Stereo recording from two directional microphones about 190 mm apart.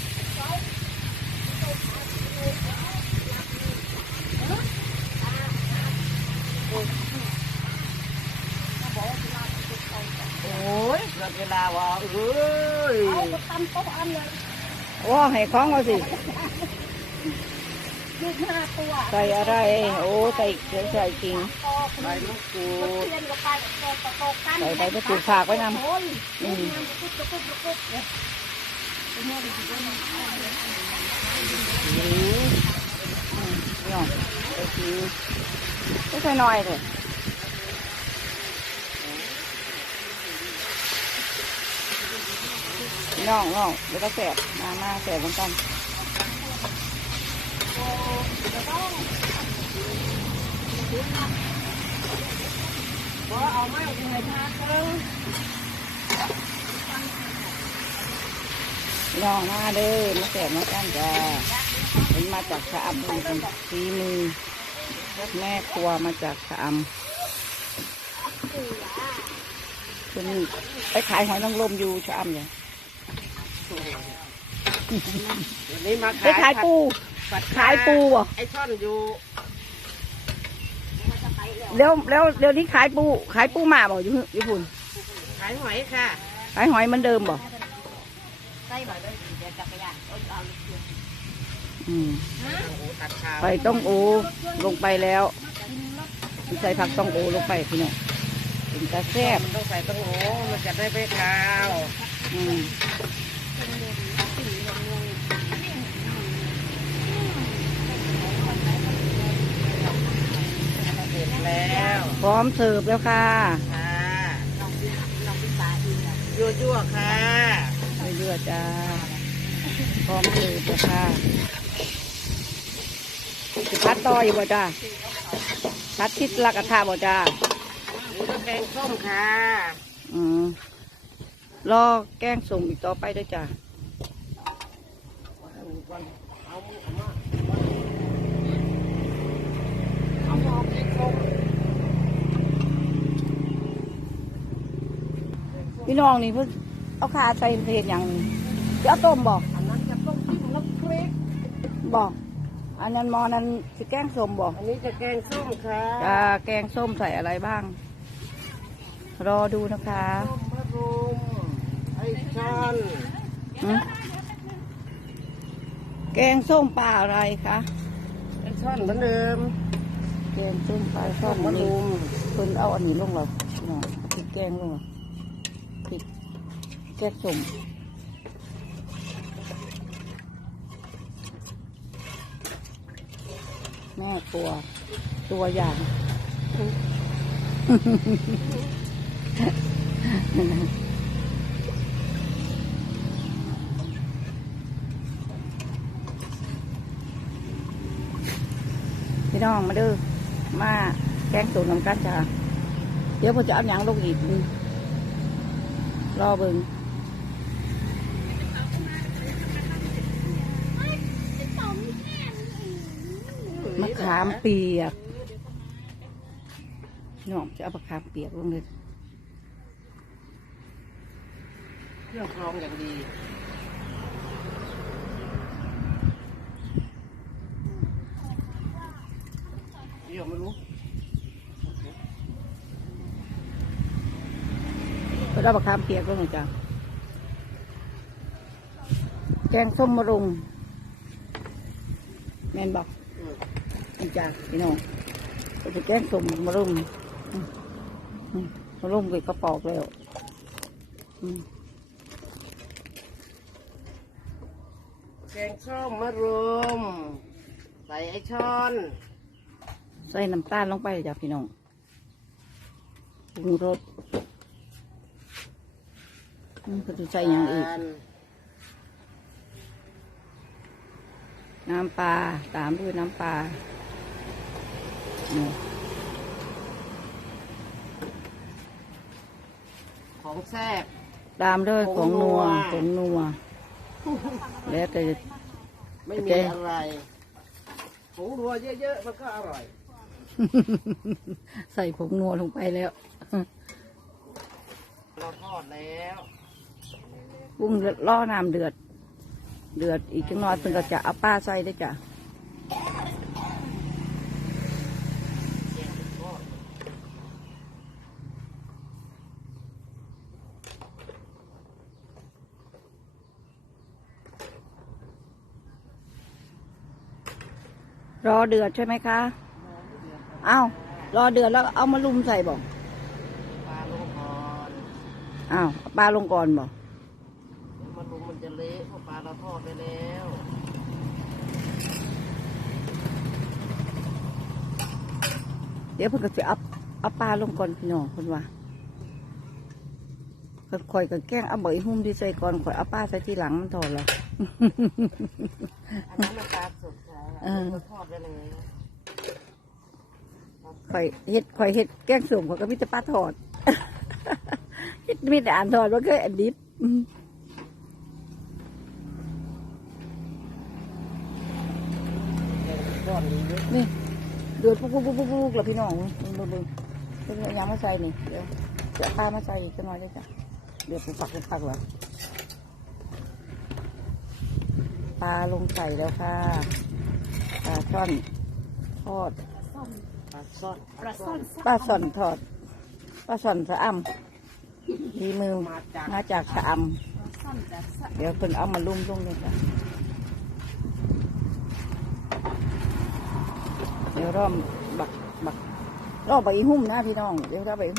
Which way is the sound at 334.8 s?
45° right (ahead or behind).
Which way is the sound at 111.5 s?
Centre (ahead or behind).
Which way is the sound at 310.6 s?
35° right (ahead or behind).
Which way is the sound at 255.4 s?
10° left (ahead or behind).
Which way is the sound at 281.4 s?
10° left (ahead or behind).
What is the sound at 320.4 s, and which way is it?
A man's voice, 15° left (ahead or behind).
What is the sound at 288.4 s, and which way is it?
Speech, centre (ahead or behind).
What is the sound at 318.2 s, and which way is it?
Speech, 10° left (ahead or behind).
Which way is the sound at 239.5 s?
15° left (ahead or behind).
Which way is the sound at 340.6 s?
15° left (ahead or behind).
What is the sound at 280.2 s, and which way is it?
Speech, centre (ahead or behind).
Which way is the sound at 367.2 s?
15° left (ahead or behind).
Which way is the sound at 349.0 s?
55° right (ahead or behind).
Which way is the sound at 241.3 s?
10° left (ahead or behind).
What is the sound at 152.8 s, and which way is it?
A man's voice, 15° left (ahead or behind).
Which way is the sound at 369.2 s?
20° left (ahead or behind).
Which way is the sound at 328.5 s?
5° right (ahead or behind).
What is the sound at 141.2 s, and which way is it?
Vehicle, 50° left (ahead or behind).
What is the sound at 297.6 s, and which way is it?
Speech, 15° left (ahead or behind).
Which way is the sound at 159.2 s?
10° left (ahead or behind).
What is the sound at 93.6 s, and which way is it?
Speech, centre (ahead or behind).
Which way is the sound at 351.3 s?
15° left (ahead or behind).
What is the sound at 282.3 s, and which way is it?
Speech, 10° right (ahead or behind).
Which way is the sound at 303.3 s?
30° left (ahead or behind).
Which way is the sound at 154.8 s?
10° right (ahead or behind).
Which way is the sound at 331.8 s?
45° left (ahead or behind).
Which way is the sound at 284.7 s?
10° left (ahead or behind).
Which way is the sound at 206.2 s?
25° left (ahead or behind).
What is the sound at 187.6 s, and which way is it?
Speech, 15° left (ahead or behind).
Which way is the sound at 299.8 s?
10° left (ahead or behind).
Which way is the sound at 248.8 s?
5° left (ahead or behind).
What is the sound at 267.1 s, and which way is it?
Speech, 25° left (ahead or behind).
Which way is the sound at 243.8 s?
55° left (ahead or behind).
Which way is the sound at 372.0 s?
65° right (ahead or behind).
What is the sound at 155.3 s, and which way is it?
Speech, centre (ahead or behind).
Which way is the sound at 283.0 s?
5° left (ahead or behind).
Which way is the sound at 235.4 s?
20° left (ahead or behind).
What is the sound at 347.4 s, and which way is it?
Speech, 15° left (ahead or behind).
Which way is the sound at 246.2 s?
5° left (ahead or behind).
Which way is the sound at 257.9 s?
15° left (ahead or behind).